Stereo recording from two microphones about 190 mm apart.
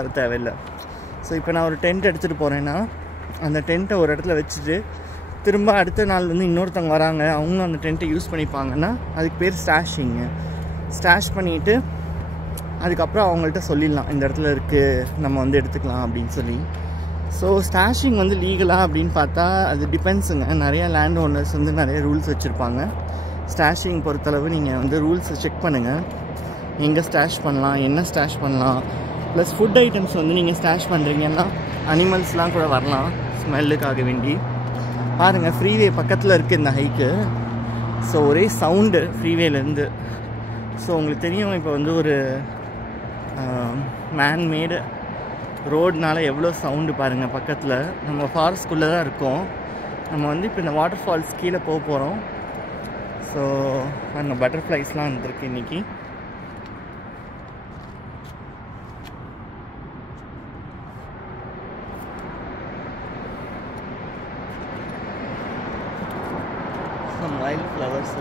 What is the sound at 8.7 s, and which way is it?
Speech, 15° right (ahead or behind).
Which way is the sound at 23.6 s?
15° right (ahead or behind).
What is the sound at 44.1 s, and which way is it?
Speech, 10° left (ahead or behind).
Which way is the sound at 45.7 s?
10° left (ahead or behind).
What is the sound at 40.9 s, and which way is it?
Speech, 15° left (ahead or behind).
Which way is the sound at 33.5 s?
Centre (ahead or behind).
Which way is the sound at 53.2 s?
10° left (ahead or behind).